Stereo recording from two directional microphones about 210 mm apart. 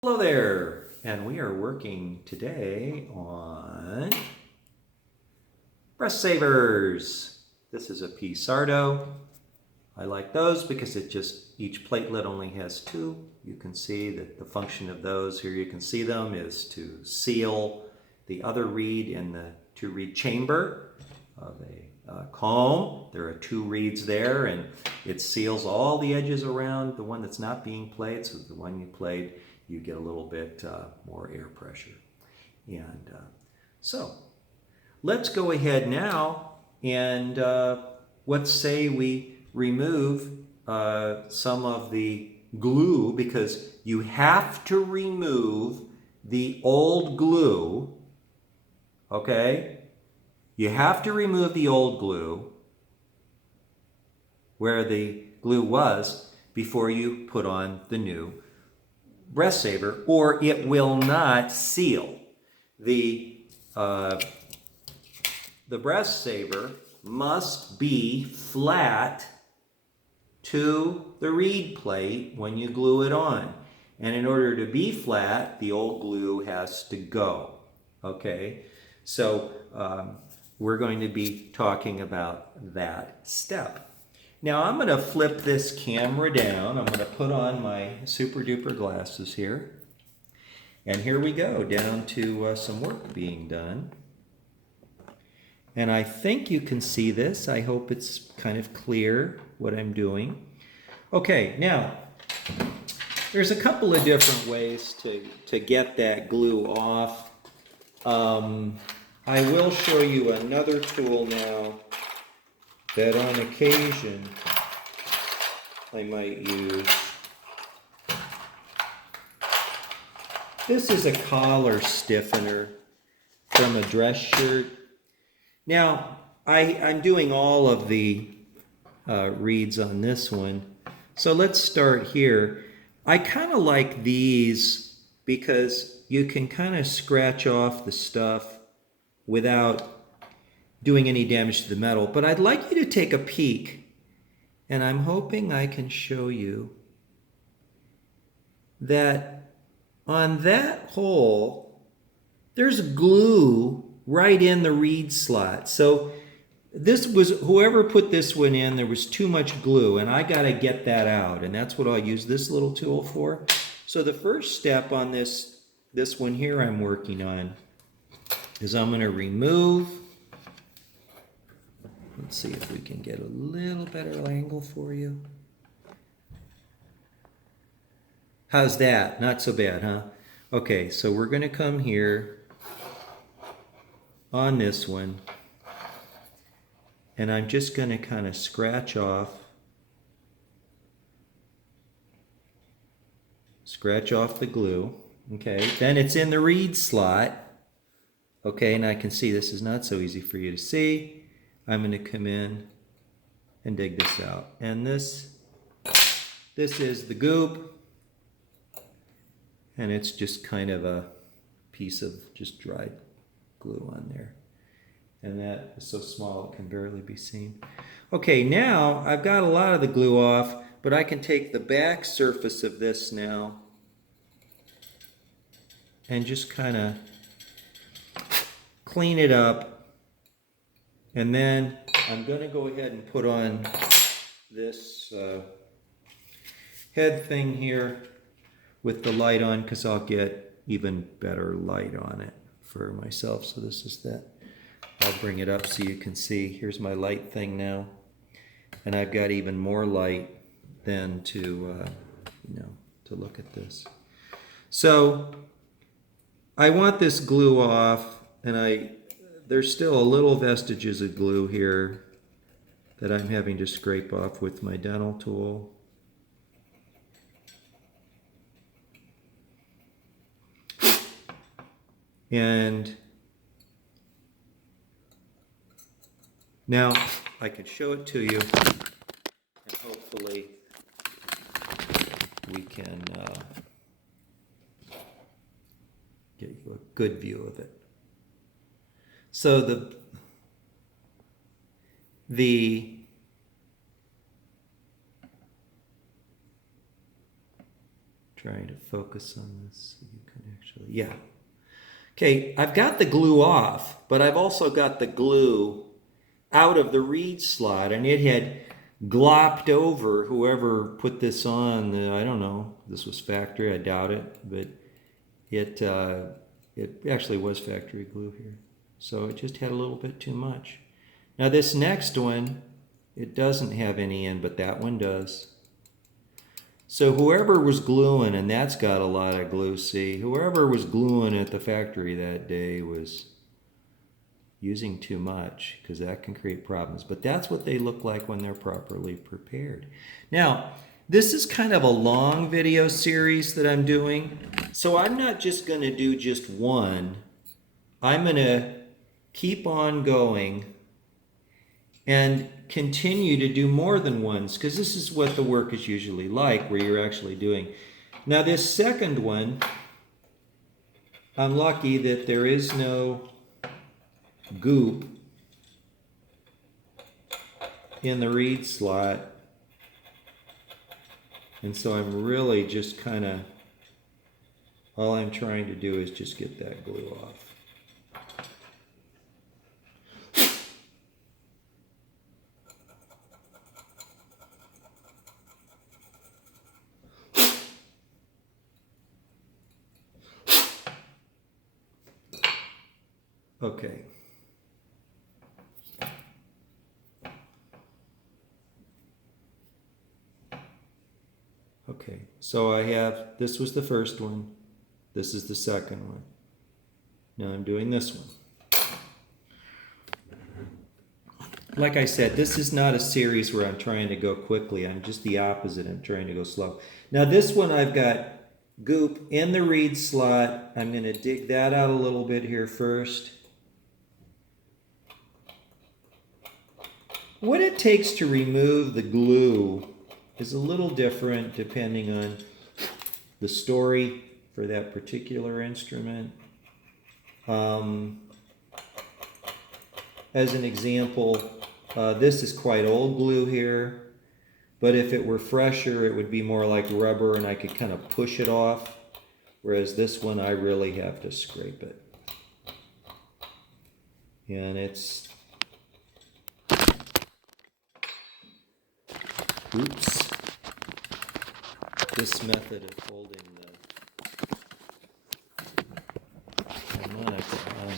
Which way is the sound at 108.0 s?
25° right (ahead or behind).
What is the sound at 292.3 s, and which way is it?
Speech, 40° right (ahead or behind).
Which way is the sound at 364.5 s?
30° right (ahead or behind).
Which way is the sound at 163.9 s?
40° right (ahead or behind).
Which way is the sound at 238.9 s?
55° right (ahead or behind).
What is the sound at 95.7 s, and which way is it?
Speech, 40° right (ahead or behind).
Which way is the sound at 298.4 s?
35° right (ahead or behind).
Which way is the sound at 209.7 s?
55° right (ahead or behind).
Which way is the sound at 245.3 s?
55° right (ahead or behind).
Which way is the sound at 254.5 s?
50° right (ahead or behind).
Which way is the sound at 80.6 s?
10° right (ahead or behind).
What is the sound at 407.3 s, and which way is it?
Speech, 30° right (ahead or behind).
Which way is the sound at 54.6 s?
10° right (ahead or behind).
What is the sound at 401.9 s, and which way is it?
Speech, 30° right (ahead or behind).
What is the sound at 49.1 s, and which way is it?
Speech, 15° right (ahead or behind).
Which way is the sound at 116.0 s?
50° right (ahead or behind).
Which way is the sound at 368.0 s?
35° right (ahead or behind).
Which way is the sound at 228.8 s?
50° right (ahead or behind).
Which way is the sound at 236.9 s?
60° right (ahead or behind).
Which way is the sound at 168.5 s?
40° right (ahead or behind).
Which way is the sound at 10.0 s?
15° right (ahead or behind).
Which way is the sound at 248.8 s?
40° right (ahead or behind).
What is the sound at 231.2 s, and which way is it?
Speech, 50° right (ahead or behind).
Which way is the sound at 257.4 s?
50° right (ahead or behind).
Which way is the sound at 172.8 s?
50° right (ahead or behind).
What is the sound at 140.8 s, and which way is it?
Speech, 45° right (ahead or behind).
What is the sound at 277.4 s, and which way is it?
Speech, 55° right (ahead or behind).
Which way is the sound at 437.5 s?
35° right (ahead or behind).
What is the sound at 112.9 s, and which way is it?
Speech, 35° right (ahead or behind).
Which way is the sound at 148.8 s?
40° right (ahead or behind).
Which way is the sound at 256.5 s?
50° right (ahead or behind).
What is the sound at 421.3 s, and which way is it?
Speech, 40° right (ahead or behind).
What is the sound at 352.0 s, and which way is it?
Speech, 40° right (ahead or behind).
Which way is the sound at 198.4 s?
45° right (ahead or behind).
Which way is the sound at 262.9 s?
50° right (ahead or behind).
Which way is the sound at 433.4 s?
35° right (ahead or behind).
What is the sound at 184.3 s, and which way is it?
Speech, 50° right (ahead or behind).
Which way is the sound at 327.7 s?
35° right (ahead or behind).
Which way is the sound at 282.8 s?
45° right (ahead or behind).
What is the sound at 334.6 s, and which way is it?
Speech, 35° right (ahead or behind).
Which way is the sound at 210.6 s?
55° right (ahead or behind).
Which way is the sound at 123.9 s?
30° right (ahead or behind).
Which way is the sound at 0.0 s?
10° right (ahead or behind).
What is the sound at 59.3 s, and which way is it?
Speech, 10° right (ahead or behind).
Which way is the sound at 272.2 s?
50° right (ahead or behind).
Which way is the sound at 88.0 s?
30° right (ahead or behind).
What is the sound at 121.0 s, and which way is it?
Speech, 45° right (ahead or behind).